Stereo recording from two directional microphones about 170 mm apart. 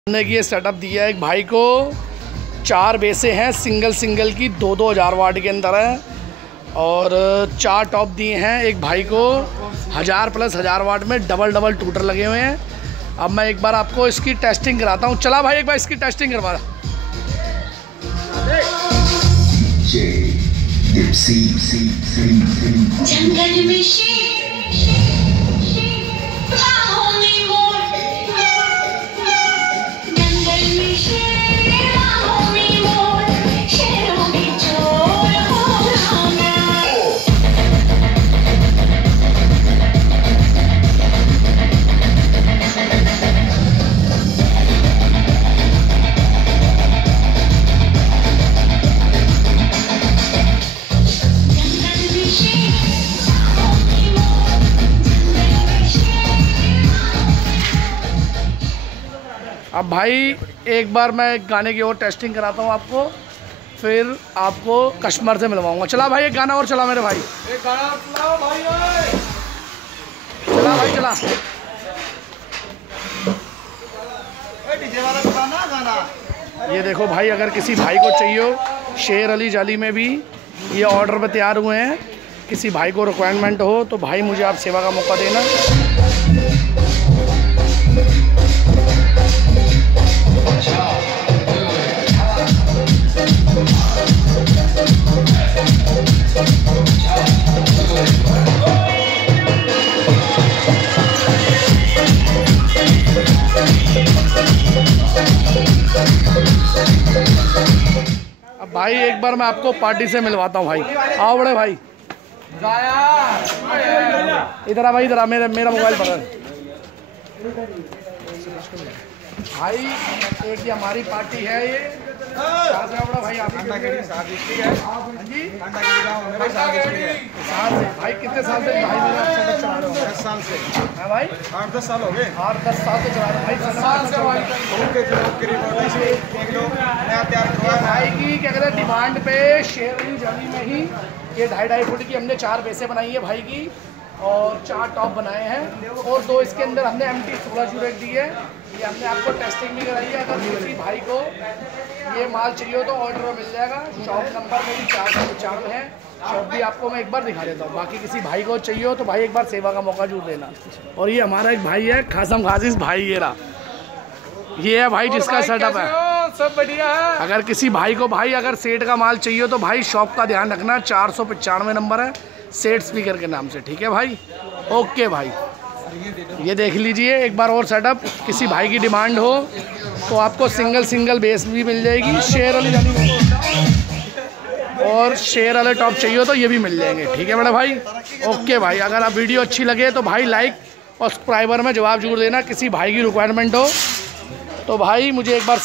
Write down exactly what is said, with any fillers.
हमने ये सेटअप दिया है एक भाई को, चार बेसे हैं सिंगल सिंगल की, दो दो हज़ार वाट के अंदर है, और चार टॉप दिए हैं एक भाई को हज़ार प्लस हज़ार वाट में, डबल डबल टूटर लगे हुए हैं। अब मैं एक बार आपको इसकी टेस्टिंग कराता हूँ। चला भाई एक बार इसकी टेस्टिंग करवा। जंगल में अब भाई एक बार मैं गाने की और टेस्टिंग कराता हूँ आपको, फिर आपको कस्टमर से मिलवाऊंगा। चला भाई एक गाना और चला मेरे भाई, एक गाना चलाओ भाई, चला भाई चला डीजे वाला गाना गाना। ये देखो भाई, अगर किसी भाई को चाहिए हो, शेर अली जाली में भी ये ऑर्डर पे तैयार हुए हैं, किसी भाई को रिक्वायरमेंट हो तो भाई मुझे आप सेवा का मौका देना। अब भाई एक बार मैं आपको पार्टी से मिलवाता हूँ भाई, आओ बड़े भाई, इधर आ भाई, इधर आ, मेरा मेरा मोबाइल पकड़ भाई। एक ही हमारी पार्टी है ये, बड़ा भाई आपकी शादी है भाई, कितने साल से भाई मेरा सेटअप चला रहे हो? दस साल से है भाई, आठ दस साल हो गए, आठ दस साल से चला रहे भाई। भाई की क्या कहते हैं डिमांड पे शेर अली जाली में ही ये ढाई ढाई फुट की हमने चार बेसें बनाई है भाई की, और चार टॉप बनाए हैं, और दो इसके अंदर हमने एम टी सोलह शूरेट दी है। ये हमने आपको टेस्टिंग भी कराई है। अगर किसी भाई को ये माल चाहिए हो तो ऑर्डर मिल जाएगा। शॉप नंबर मेरी चार सौ पचानवे है, शॉप भी आपको मैं एक बार दिखा देता हूँ। बाकी किसी भाई को चाहिए हो तो भाई एक बार सेवा का मौका जरूर देना। और ये हमारा एक भाई है खासम खासिस भाई, ये रहा, ये है भाई जिसका सेटअप है, सब बढ़िया है। अगर किसी भाई को भाई अगर सेट का माल चाहिए हो तो भाई शॉप का ध्यान रखना, चार सौ पचानवे नंबर है सेट स्पीकर के नाम से, ठीक है भाई। ओके भाई, ये देख लीजिए एक बार और सेटअप, किसी भाई की डिमांड हो तो आपको सिंगल सिंगल बेस भी मिल जाएगी, शेयर वाली जानी और शेयर वाले टॉप चाहिए हो तो ये भी मिल जाएंगे, ठीक है बड़ा भाई। ओके भाई, अगर आप वीडियो अच्छी लगे तो भाई लाइक और सब्सक्राइबर में जवाब जरूर देना। किसी भाई की रिक्वायरमेंट हो तो भाई मुझे एक बार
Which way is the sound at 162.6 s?
5° left (ahead or behind).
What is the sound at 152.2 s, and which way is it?
Speech, 10° left (ahead or behind).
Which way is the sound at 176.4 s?
5° left (ahead or behind).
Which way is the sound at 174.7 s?
Centre (ahead or behind).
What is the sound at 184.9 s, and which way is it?
A man's voice, 5° left (ahead or behind).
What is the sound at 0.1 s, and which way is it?
A man's voice, centre (ahead or behind).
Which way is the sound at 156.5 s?
5° left (ahead or behind).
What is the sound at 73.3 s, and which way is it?
Vehicle, 10° left (ahead or behind).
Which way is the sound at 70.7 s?
5° left (ahead or behind).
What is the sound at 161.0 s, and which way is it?
Speech, 55° left (ahead or behind).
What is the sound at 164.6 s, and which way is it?
Speech, centre (ahead or behind).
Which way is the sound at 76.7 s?
5° right (ahead or behind).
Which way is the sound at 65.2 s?
Centre (ahead or behind).